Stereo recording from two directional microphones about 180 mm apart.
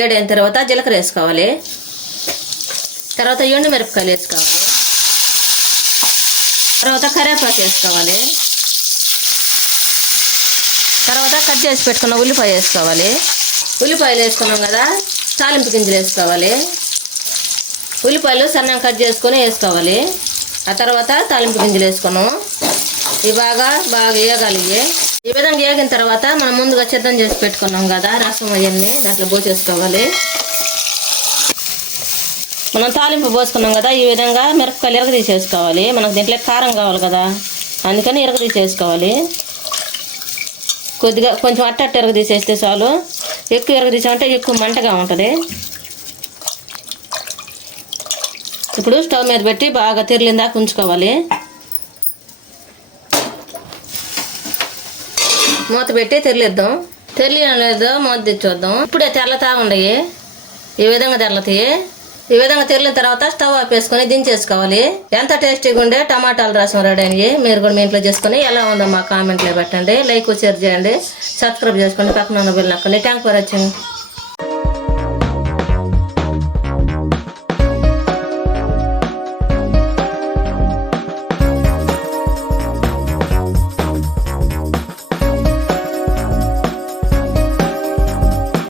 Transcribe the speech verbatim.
వేడైన తర్వాత జీలకర్ర వేసుకోవాలి. తర్వాత ఎండు మిరపకాయలు వేసుకోవాలి. తర్వాత కరివేపాకు వేసుకోవాలి. తర్వాత కట్ చేసి పెట్టుకున్న ఉల్లిపాయ వేసుకోవాలి. ఉల్లిపాయలు వేసుకున్నాం కదా, తాలింపు గింజలు వేసుకోవాలి. ఉల్లిపాయలు సన్నగా కట్ చేసుకొని వేసుకోవాలి. ఆ తర్వాత తాలింపు గింజలు వేసుకున్నాం. ఇవి బాగా బాగా వేయగాలి. ఈ విధంగా వేగిన తర్వాత మనం ముందుగా సిద్ధం చేసి పెట్టుకున్నాం కదా రసం, అవన్నీ దాంట్లో పోసేసుకోవాలి. మనం తాలింపు పోసుకున్నాం కదా, ఈ విధంగా మిరపకాయలు ఇరగ తీసేసుకోవాలి. మనకు దీంట్లో కారం కావాలి కదా, అందుకని ఇరగ తీసేసుకోవాలి. కొద్దిగా కొంచెం అట్టట్టు ఇరగ తీసేస్తే చాలు. ఎక్కువ ఇరగ తీసామంటే ఎక్కువ మంటగా ఉంటుంది. ఇప్పుడు స్టవ్ మీద పెట్టి బాగా తెరిలిందాక ఉంచుకోవాలి. మూత పెట్టి తెరలిద్దాం. తెరలిన లేదో మూత తెచ్చొద్దాం. ఇప్పుడే తెరలతా ఉండయి. ఈ విధంగా తెరలతాయి. ఈ విధంగా తెరిలిన తర్వాత స్టవ్ ఆపేసుకొని దించేసుకోవాలి. ఎంత టేస్టీగా ఉండే టమాటాల రసం రెడీ అయ్యి మీరు కూడా మీ ఇంట్లో చేసుకొని ఎలా ఉందో మా కామెంట్లో పెట్టండి. లైక్ షేర్ చేయండి, సబ్స్క్రైబ్ చేసుకోండి, పక్కన ఉన్న బెల్ నొక్కండి. Thank for watching.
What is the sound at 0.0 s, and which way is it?
A woman's voice, 50° right (ahead or behind).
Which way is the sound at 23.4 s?
50° right (ahead or behind).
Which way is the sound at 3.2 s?
55° right (ahead or behind).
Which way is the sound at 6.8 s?
45° right (ahead or behind).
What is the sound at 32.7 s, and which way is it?
Speech, 40° right (ahead or behind).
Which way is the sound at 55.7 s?
55° right (ahead or behind).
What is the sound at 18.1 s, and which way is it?
A woman's voice, 45° right (ahead or behind).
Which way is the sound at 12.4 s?
65° right (ahead or behind).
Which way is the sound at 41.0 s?
40° right (ahead or behind).